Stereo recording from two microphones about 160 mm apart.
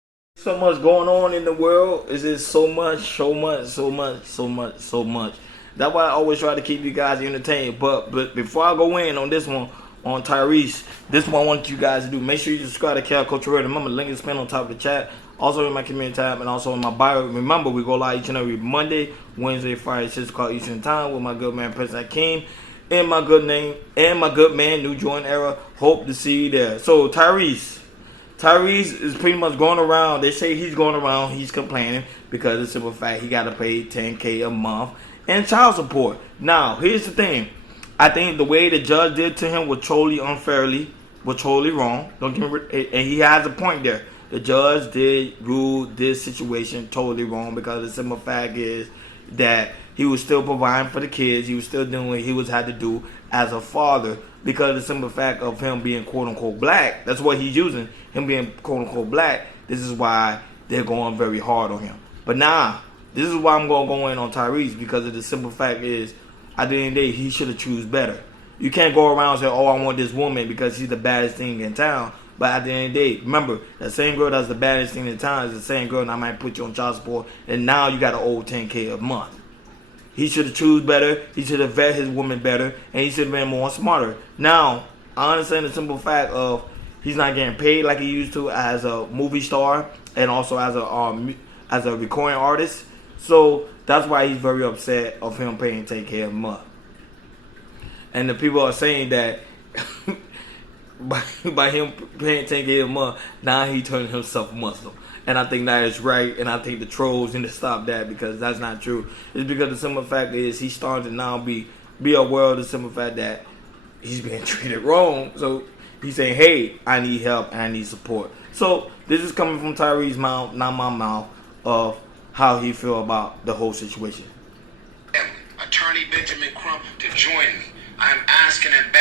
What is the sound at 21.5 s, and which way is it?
A man's voice, 20° left (ahead or behind).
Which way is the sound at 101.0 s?
20° left (ahead or behind).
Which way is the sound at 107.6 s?
20° left (ahead or behind).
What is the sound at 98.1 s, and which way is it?
Speech, 20° left (ahead or behind).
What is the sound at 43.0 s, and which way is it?
Speech, 20° left (ahead or behind).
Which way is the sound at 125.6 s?
30° right (ahead or behind).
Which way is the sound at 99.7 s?
20° left (ahead or behind).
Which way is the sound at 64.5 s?
20° left (ahead or behind).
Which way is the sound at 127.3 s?
30° right (ahead or behind).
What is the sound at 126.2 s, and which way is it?
A man's voice, 10° right (ahead or behind).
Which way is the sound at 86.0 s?
20° left (ahead or behind).